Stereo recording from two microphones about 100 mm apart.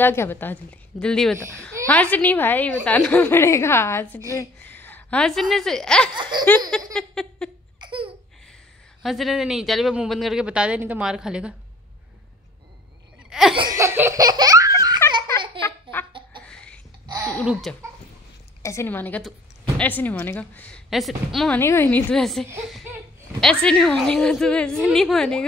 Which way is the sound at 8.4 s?
5° left (ahead or behind).